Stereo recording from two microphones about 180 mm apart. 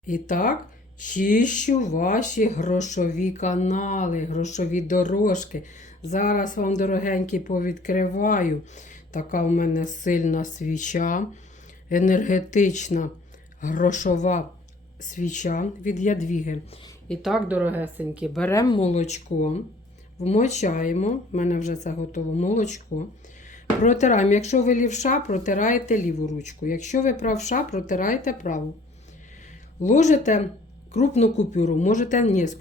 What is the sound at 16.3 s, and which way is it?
Speech, 45° left (ahead or behind).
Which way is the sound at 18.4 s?
15° left (ahead or behind).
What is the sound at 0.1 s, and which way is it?
Speech, 45° left (ahead or behind).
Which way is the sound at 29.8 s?
40° left (ahead or behind).